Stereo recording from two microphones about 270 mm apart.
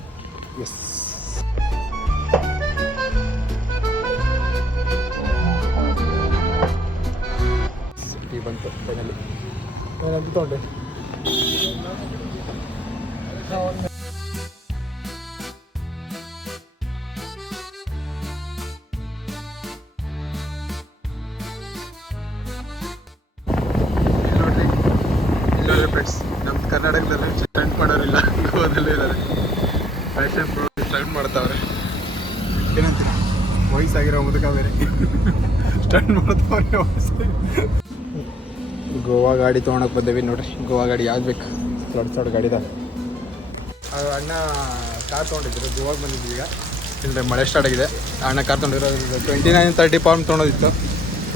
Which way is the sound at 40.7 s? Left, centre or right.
Centre.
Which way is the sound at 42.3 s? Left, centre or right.
Left.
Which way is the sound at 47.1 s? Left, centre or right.
Centre.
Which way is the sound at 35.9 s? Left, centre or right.
Centre.